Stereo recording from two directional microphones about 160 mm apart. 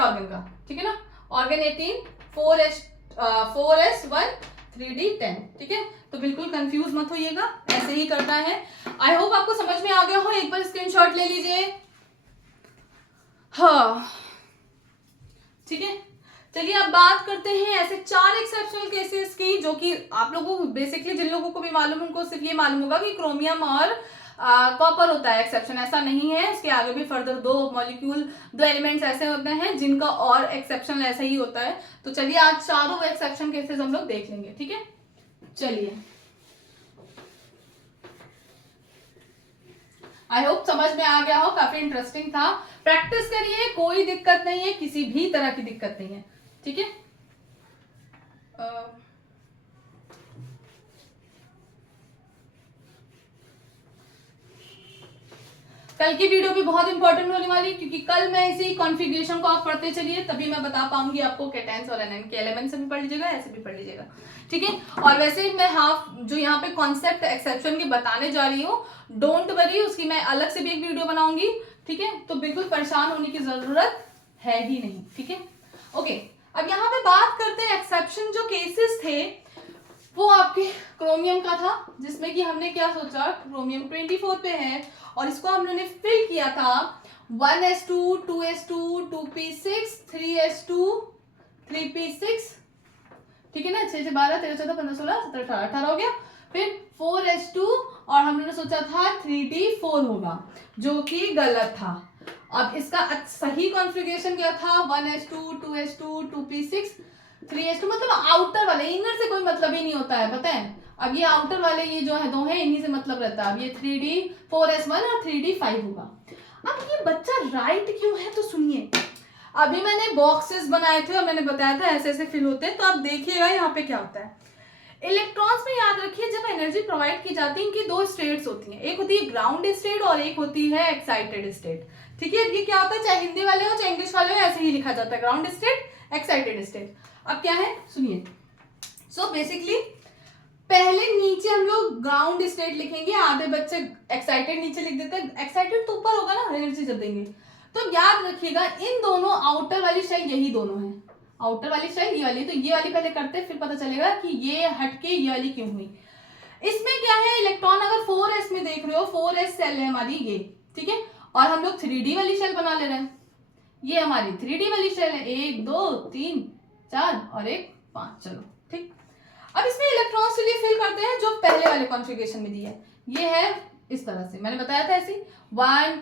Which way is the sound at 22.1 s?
15° left (ahead or behind).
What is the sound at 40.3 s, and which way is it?
Speech, 20° left (ahead or behind).